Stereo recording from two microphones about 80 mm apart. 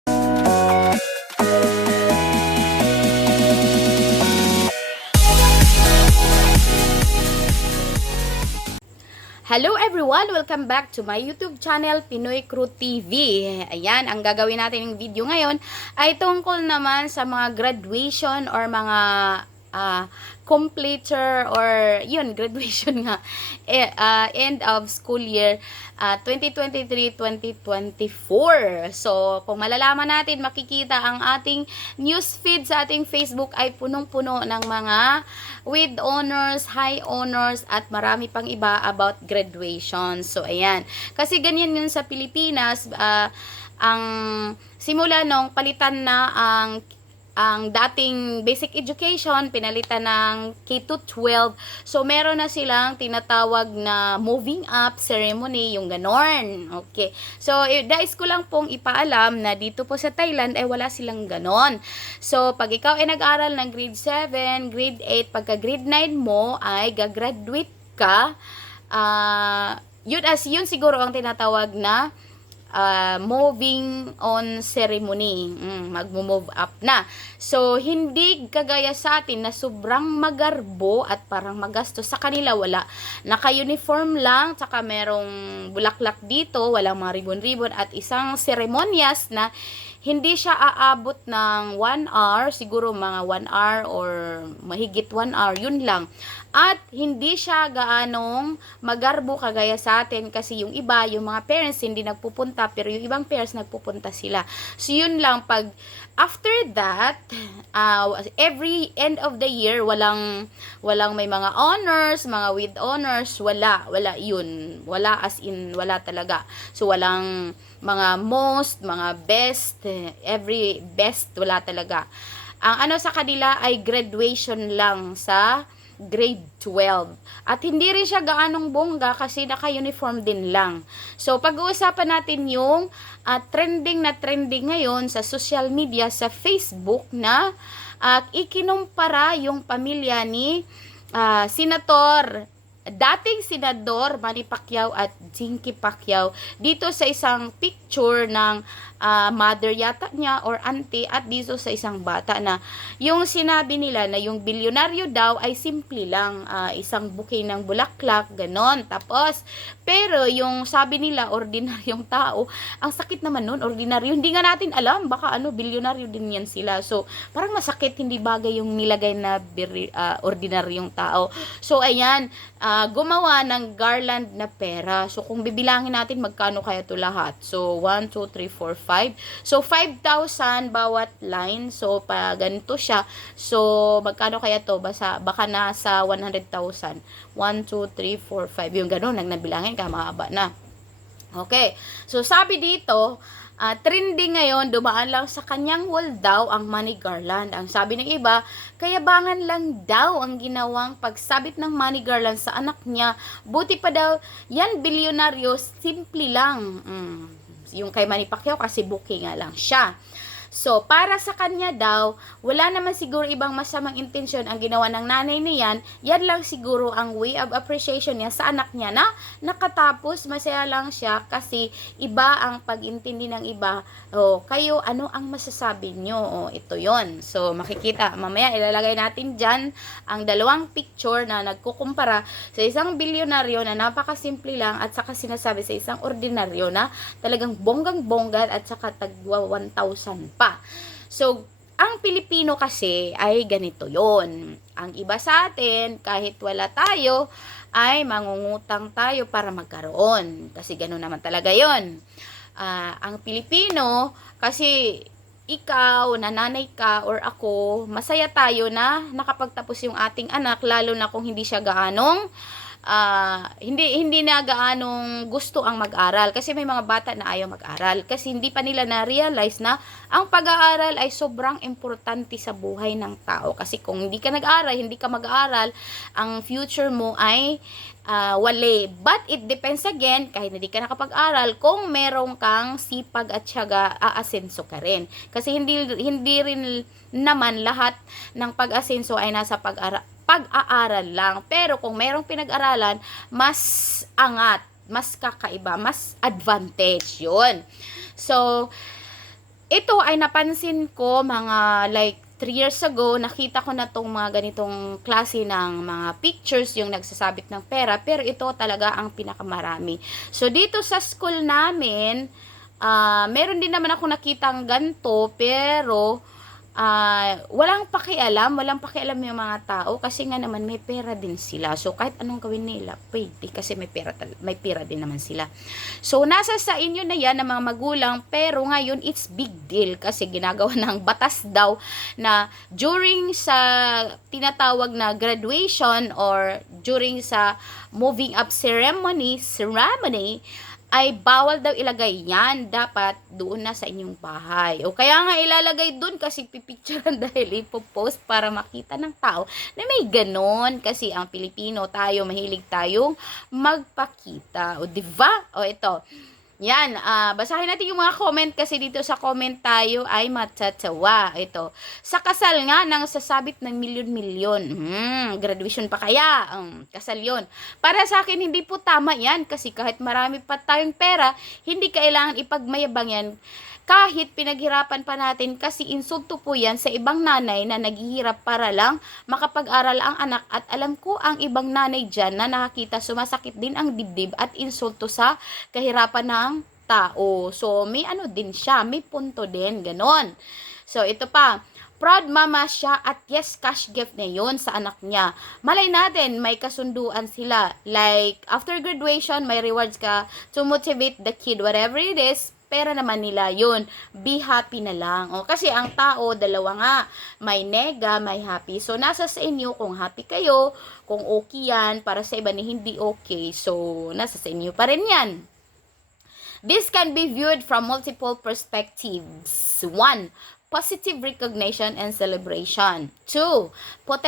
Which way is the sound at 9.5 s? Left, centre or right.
Centre.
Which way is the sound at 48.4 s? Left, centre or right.
Left.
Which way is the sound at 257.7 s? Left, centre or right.
Centre.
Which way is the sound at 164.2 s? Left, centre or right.
Centre.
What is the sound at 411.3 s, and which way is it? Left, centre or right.
Speech, left.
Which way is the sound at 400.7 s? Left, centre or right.
Left.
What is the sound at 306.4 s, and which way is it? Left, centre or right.
A woman's voice, centre.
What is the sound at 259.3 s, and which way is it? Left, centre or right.
A woman's voice, centre.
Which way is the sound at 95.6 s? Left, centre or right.
Centre.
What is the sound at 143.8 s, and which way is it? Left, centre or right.
A woman's voice, centre.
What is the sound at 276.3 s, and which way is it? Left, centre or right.
A woman's voice, centre.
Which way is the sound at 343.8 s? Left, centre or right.
Left.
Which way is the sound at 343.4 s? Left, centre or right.
Centre.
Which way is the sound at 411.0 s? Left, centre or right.
Centre.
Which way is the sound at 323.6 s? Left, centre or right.
Centre.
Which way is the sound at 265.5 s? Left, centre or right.
Centre.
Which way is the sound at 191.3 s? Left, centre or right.
Left.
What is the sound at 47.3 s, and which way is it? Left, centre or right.
A woman's voice, left.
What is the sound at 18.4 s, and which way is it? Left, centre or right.
A woman's voice, centre.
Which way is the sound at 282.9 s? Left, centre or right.
Centre.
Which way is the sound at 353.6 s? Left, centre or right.
Centre.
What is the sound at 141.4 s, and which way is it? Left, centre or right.
A woman's voice, centre.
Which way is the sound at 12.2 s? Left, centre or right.
Centre.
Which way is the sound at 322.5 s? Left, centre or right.
Left.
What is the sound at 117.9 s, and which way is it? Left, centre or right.
A woman's voice, centre.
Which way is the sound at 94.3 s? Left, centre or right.
Centre.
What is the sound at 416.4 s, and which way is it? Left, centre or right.
Speech, left.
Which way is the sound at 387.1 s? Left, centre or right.
Centre.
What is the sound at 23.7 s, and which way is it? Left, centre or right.
Speech, centre.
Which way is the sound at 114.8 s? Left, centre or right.
Left.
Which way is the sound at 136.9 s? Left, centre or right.
Centre.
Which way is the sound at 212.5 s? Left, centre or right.
Left.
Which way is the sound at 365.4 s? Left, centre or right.
Left.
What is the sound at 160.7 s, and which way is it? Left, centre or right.
A woman's voice, left.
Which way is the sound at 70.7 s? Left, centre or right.
Left.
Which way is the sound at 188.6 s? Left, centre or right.
Left.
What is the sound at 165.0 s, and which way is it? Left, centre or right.
A woman's voice, left.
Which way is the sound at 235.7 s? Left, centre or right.
Left.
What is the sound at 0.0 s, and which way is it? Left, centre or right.
Music, centre.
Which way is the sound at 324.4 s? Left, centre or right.
Left.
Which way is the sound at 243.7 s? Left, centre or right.
Left.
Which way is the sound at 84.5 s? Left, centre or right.
Centre.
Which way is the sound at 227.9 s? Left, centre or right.
Centre.